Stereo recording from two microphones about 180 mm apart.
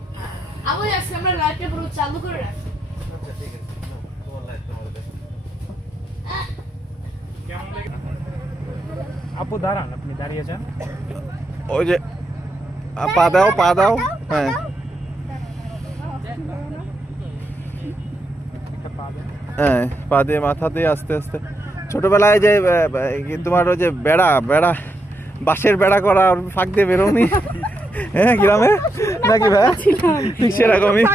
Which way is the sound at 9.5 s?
20° left (ahead or behind).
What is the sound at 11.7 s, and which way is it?
Speech, 5° left (ahead or behind).